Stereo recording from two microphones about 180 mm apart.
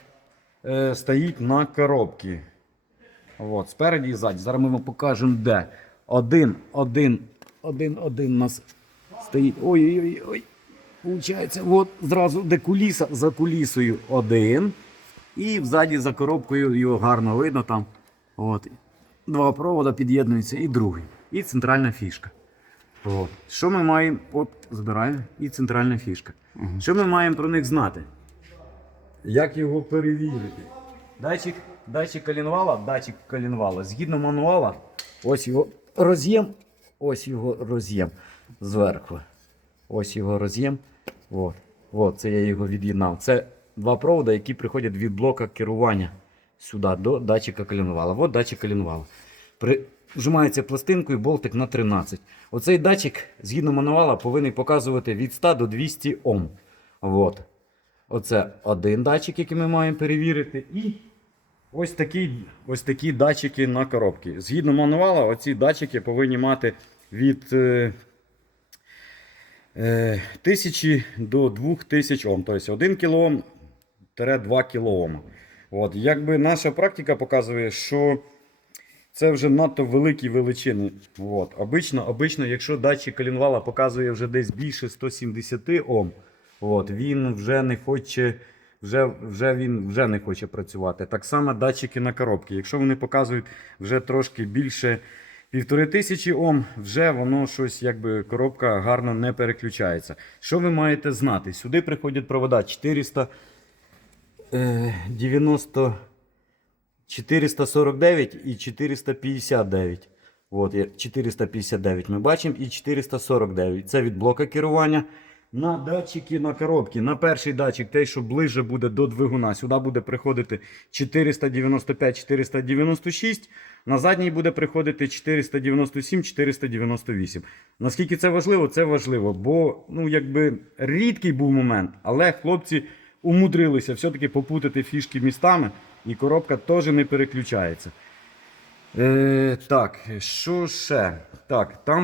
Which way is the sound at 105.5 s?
65° left (ahead or behind).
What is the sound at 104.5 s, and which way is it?
Speech, 55° left (ahead or behind).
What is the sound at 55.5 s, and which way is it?
Speech, 40° left (ahead or behind).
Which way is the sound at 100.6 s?
75° left (ahead or behind).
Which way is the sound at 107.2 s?
35° left (ahead or behind).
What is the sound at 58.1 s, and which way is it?
Speech, 55° left (ahead or behind).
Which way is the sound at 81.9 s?
90° left.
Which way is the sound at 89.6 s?
50° left (ahead or behind).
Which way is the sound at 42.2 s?
40° left (ahead or behind).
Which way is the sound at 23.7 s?
15° left (ahead or behind).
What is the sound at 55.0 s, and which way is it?
Speech, 60° left (ahead or behind).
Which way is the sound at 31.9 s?
20° left (ahead or behind).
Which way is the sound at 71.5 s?
65° left (ahead or behind).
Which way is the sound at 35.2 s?
40° left (ahead or behind).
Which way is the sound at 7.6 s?
50° left (ahead or behind).